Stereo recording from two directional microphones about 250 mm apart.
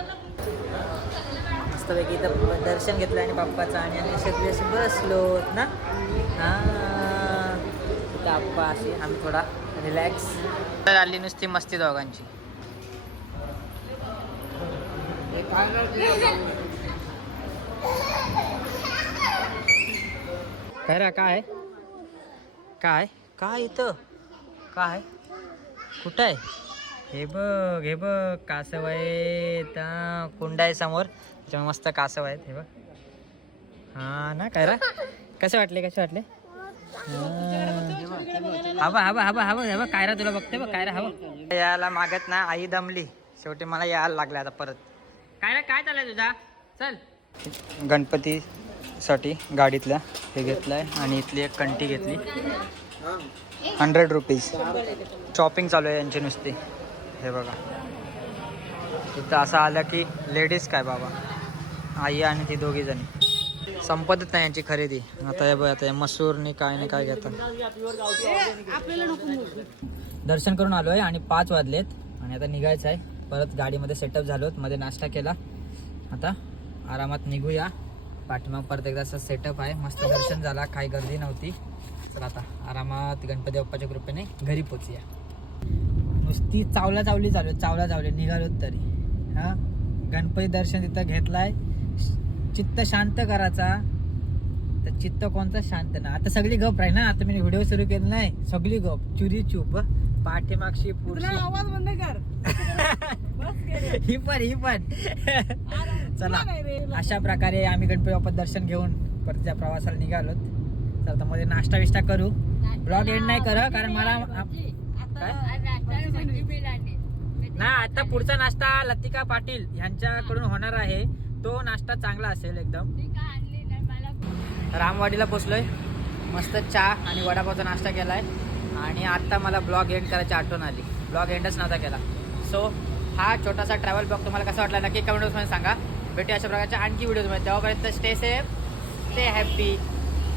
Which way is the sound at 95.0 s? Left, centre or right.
Centre.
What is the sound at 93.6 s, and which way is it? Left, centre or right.
Vehicle, centre.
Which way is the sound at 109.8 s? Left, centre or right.
Centre.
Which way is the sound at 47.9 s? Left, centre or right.
Centre.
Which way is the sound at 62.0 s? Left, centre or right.
Centre.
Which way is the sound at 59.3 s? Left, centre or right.
Centre.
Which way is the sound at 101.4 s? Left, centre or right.
Centre.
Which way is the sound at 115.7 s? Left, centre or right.
Centre.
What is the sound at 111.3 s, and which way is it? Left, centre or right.
Speech, centre.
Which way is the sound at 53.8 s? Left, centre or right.
Centre.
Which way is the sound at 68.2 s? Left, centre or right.
Right.